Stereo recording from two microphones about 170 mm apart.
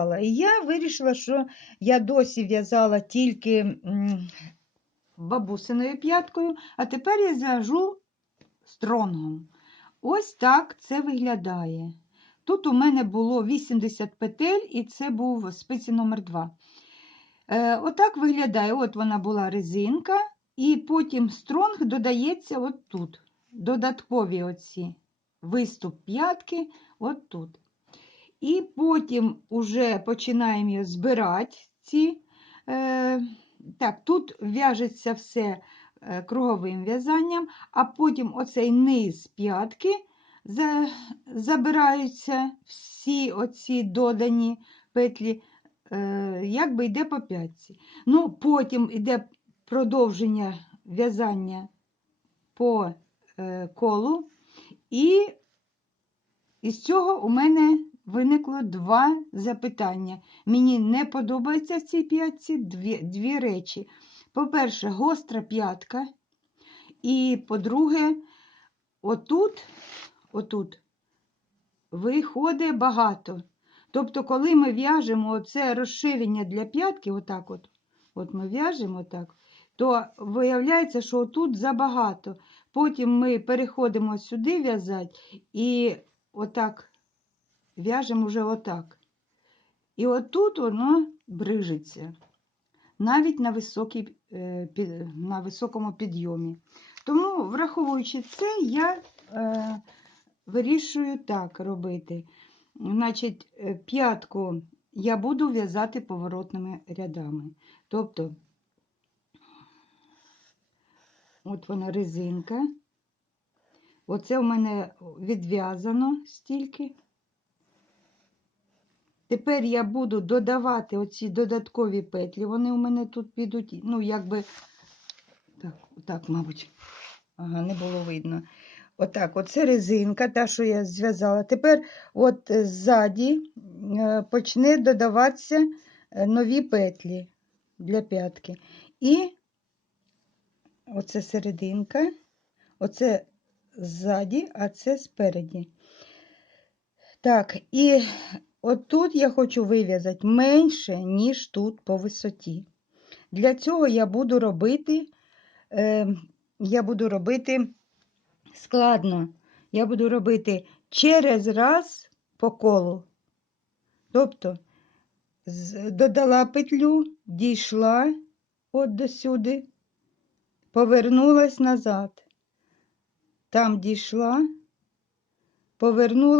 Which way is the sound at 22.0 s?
30° left (ahead or behind).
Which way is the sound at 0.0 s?
50° left (ahead or behind).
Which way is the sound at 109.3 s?
35° left (ahead or behind).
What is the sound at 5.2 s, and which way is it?
Speech, 30° left (ahead or behind).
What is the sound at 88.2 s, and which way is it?
Speech, 30° left (ahead or behind).